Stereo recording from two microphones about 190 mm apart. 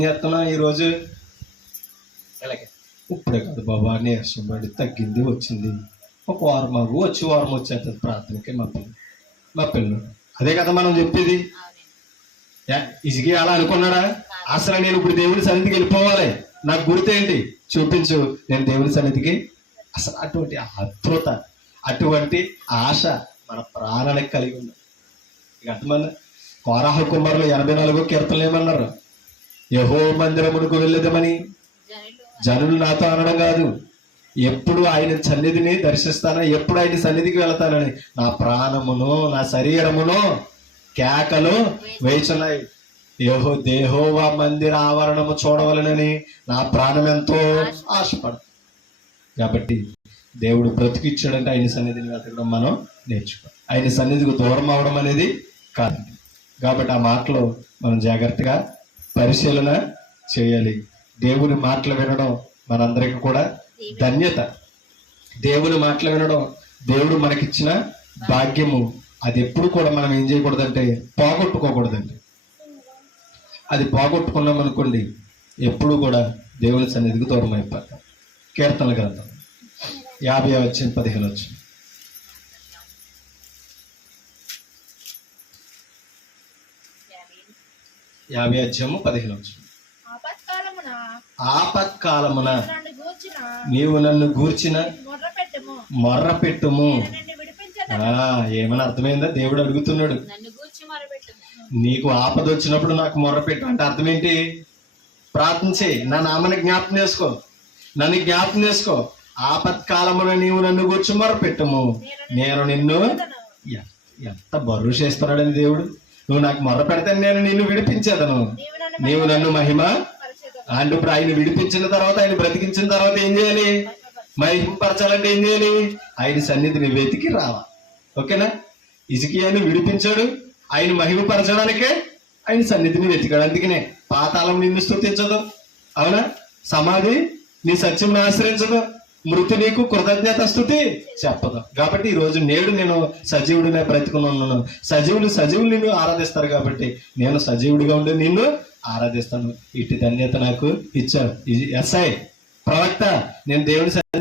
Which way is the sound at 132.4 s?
35° left (ahead or behind).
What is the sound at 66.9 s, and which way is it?
A man's voice, 40° left (ahead or behind).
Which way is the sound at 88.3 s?
40° left (ahead or behind).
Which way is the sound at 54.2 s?
40° left (ahead or behind).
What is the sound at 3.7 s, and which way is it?
Speech, 35° left (ahead or behind).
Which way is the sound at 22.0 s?
40° left (ahead or behind).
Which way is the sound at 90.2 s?
25° left (ahead or behind).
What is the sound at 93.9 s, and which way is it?
Speech, 35° left (ahead or behind).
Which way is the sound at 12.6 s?
35° left (ahead or behind).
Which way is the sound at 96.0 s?
40° left (ahead or behind).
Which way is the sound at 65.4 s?
35° left (ahead or behind).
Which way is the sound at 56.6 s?
40° left (ahead or behind).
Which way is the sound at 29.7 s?
35° left (ahead or behind).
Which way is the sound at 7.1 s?
35° left (ahead or behind).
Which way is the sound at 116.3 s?
35° left (ahead or behind).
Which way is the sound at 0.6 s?
40° left (ahead or behind).